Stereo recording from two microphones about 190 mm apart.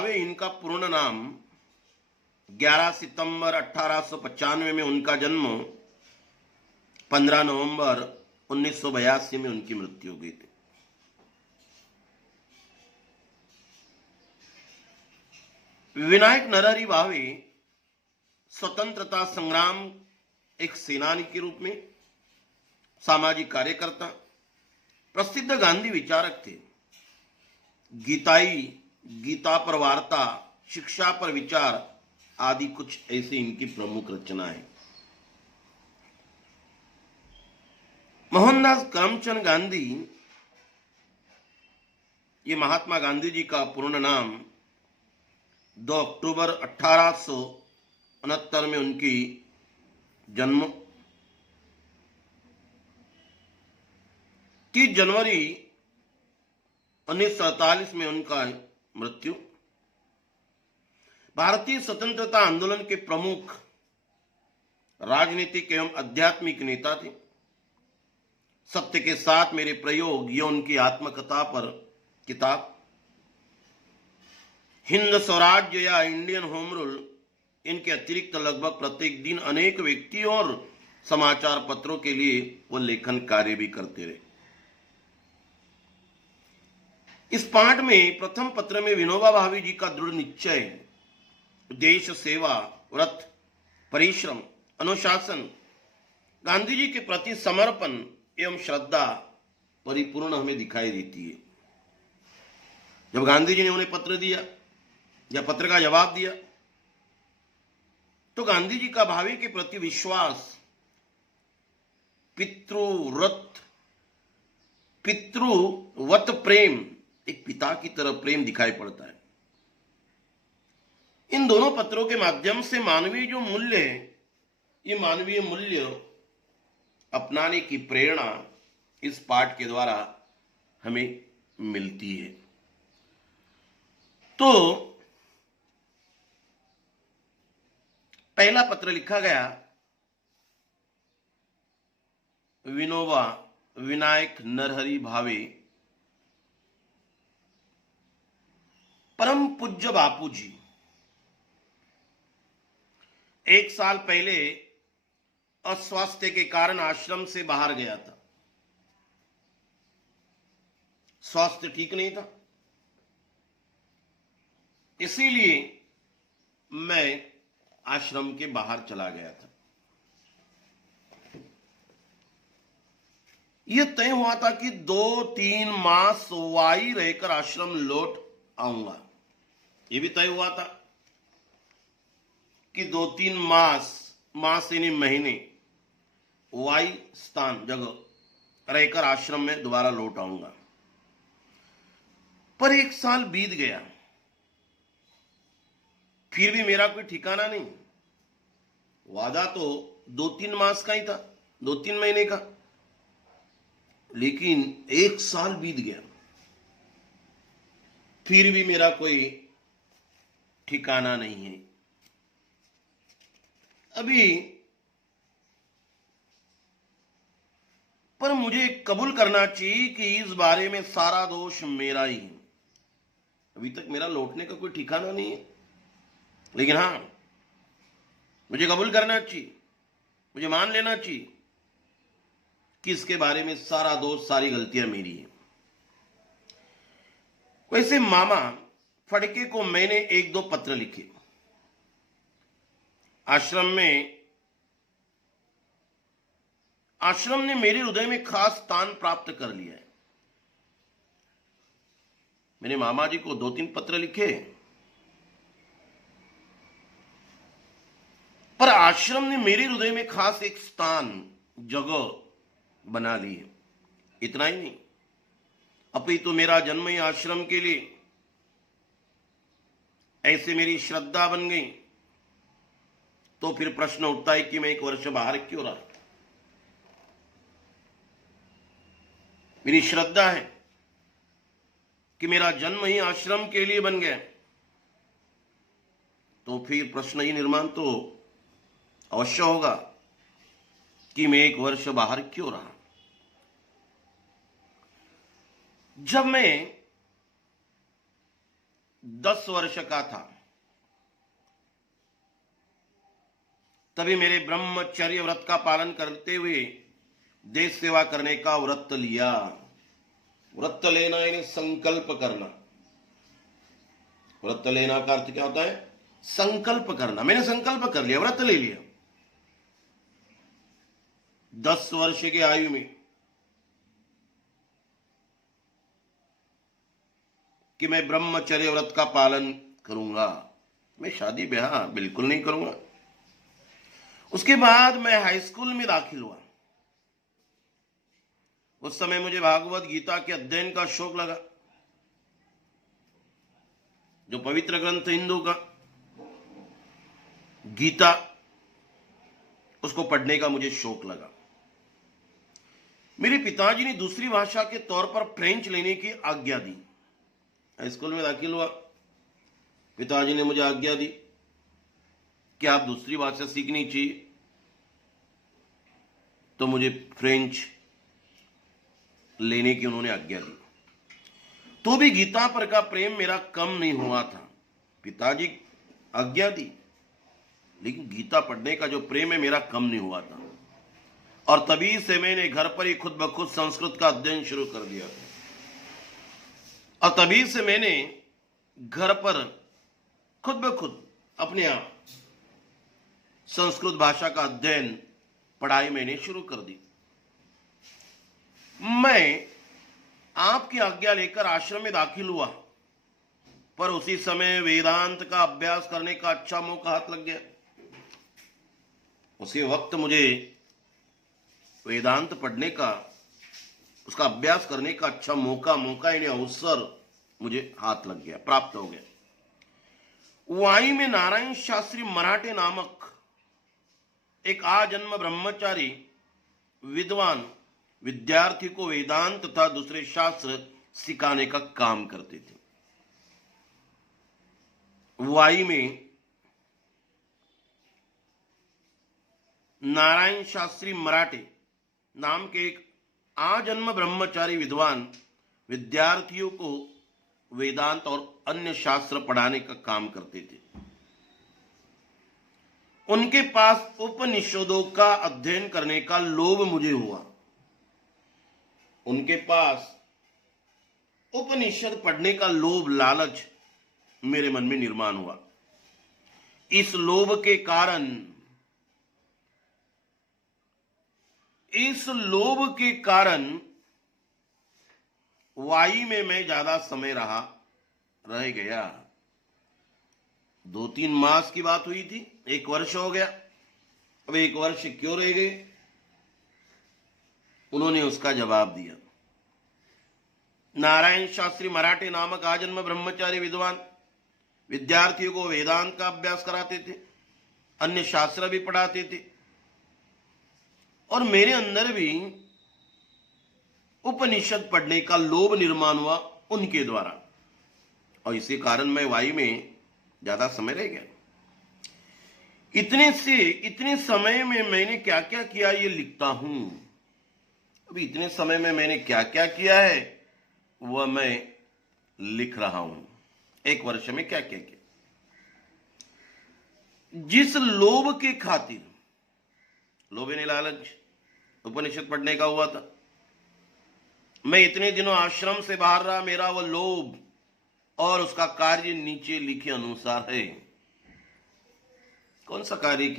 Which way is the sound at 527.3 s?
10° left (ahead or behind).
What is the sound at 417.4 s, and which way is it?
A man's voice, 10° left (ahead or behind).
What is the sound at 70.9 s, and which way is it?
A man's voice, 15° left (ahead or behind).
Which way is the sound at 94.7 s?
10° left (ahead or behind).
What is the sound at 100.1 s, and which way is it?
A man's voice, 25° left (ahead or behind).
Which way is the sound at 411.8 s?
10° left (ahead or behind).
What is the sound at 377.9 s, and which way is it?
A man's voice, 15° left (ahead or behind).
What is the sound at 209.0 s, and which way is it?
Speech, 25° left (ahead or behind).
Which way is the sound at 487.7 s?
25° left (ahead or behind).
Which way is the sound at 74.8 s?
10° left (ahead or behind).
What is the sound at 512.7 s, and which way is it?
Speech, 10° left (ahead or behind).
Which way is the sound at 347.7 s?
10° left (ahead or behind).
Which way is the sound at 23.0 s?
10° left (ahead or behind).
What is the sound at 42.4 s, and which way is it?
Speech, 10° left (ahead or behind).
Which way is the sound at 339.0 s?
10° left (ahead or behind).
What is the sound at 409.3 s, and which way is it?
A man's voice, 20° left (ahead or behind).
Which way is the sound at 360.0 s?
20° left (ahead or behind).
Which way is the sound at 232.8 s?
15° left (ahead or behind).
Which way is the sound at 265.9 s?
10° left (ahead or behind).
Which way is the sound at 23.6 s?
10° left (ahead or behind).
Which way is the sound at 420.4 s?
10° left (ahead or behind).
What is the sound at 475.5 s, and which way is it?
A man's voice, 15° left (ahead or behind).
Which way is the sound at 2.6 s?
10° left (ahead or behind).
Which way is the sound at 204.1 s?
15° left (ahead or behind).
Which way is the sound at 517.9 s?
15° left (ahead or behind).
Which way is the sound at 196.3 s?
10° left (ahead or behind).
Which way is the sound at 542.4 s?
10° left (ahead or behind).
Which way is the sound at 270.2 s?
10° left (ahead or behind).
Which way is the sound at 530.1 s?
10° left (ahead or behind).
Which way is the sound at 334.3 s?
15° left (ahead or behind).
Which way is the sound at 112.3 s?
10° left (ahead or behind).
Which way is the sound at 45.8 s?
15° left (ahead or behind).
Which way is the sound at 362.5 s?
10° left (ahead or behind).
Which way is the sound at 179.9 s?
30° left (ahead or behind).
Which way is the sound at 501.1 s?
10° left (ahead or behind).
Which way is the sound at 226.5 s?
15° left (ahead or behind).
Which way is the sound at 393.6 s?
15° left (ahead or behind).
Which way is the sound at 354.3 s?
10° left (ahead or behind).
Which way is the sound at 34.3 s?
20° left (ahead or behind).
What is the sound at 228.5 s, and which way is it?
A man's voice, 10° left (ahead or behind).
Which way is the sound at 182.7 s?
15° left (ahead or behind).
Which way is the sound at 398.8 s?
10° left (ahead or behind).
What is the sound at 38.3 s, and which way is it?
Speech, 10° left (ahead or behind).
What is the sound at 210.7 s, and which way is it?
A man's voice, 10° left (ahead or behind).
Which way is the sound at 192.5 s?
15° left (ahead or behind).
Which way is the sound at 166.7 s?
20° left (ahead or behind).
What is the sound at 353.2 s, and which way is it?
A man's voice, 15° left (ahead or behind).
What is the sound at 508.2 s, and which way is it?
Speech, 10° left (ahead or behind).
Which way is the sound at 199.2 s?
20° left (ahead or behind).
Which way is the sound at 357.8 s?
20° left (ahead or behind).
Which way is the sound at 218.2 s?
15° left (ahead or behind).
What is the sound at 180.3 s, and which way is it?
Speech, 15° left (ahead or behind).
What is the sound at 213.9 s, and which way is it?
Speech, 20° left (ahead or behind).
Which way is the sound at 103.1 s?
15° left (ahead or behind).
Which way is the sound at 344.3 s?
10° left (ahead or behind).